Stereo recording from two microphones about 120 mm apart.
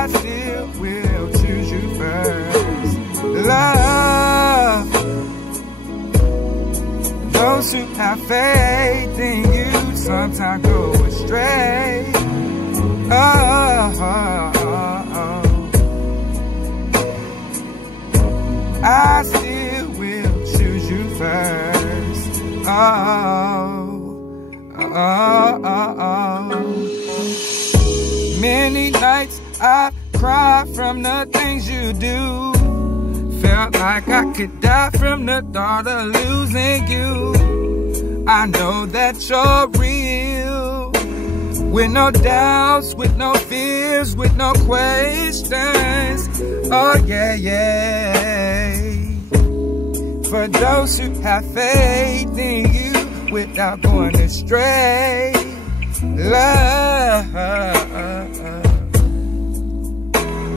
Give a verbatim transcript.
I still will choose you first. Love those who have faith in you sometimes go astray. Oh, oh, oh, oh. I still will choose you first. Oh, oh, oh, oh. Many nights I've cried from the things you do. Felt like I could die from the thought of losing you. I know that you're real, with no doubts, with no fears, with no questions. Oh yeah, yeah. For those who have faith in you without going astray. Love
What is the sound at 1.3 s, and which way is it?
Music, 25° left (ahead or behind).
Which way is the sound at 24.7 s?
25° left (ahead or behind).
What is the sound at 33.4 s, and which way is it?
Music, 15° left (ahead or behind).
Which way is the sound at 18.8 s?
25° left (ahead or behind).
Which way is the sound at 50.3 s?
25° left (ahead or behind).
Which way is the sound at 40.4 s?
20° left (ahead or behind).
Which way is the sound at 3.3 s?
25° left (ahead or behind).